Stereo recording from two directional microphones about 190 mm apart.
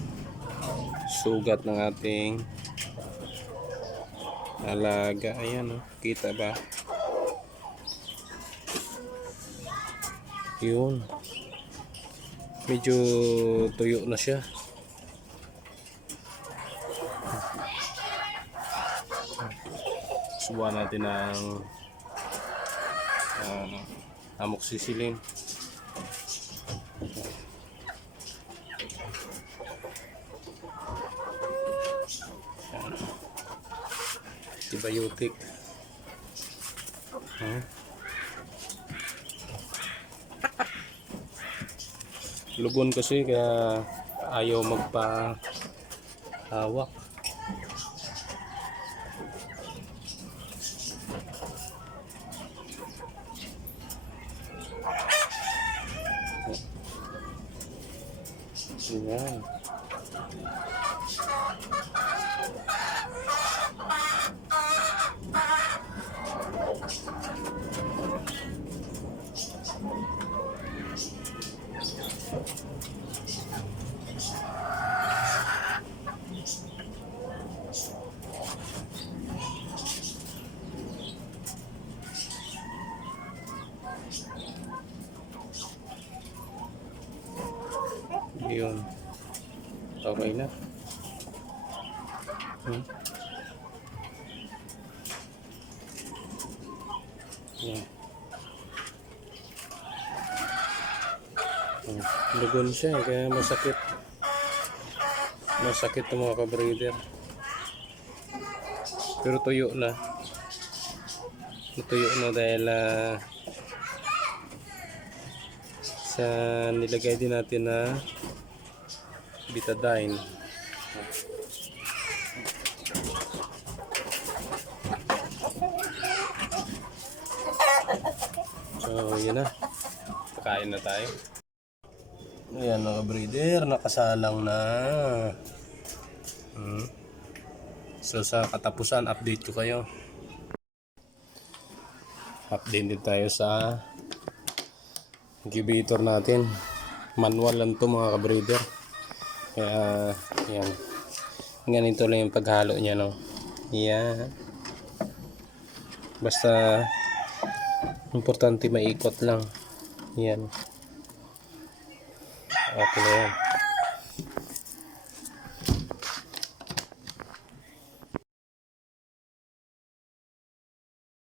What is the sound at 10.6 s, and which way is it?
Speech, 10° right (ahead or behind).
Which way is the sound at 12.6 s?
Centre (ahead or behind).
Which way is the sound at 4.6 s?
Centre (ahead or behind).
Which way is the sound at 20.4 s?
Centre (ahead or behind).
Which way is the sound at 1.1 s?
Centre (ahead or behind).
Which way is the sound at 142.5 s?
15° left (ahead or behind).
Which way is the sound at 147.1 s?
25° left (ahead or behind).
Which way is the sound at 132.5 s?
10° left (ahead or behind).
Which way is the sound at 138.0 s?
15° left (ahead or behind).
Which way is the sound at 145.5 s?
15° left (ahead or behind).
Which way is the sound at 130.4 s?
5° right (ahead or behind).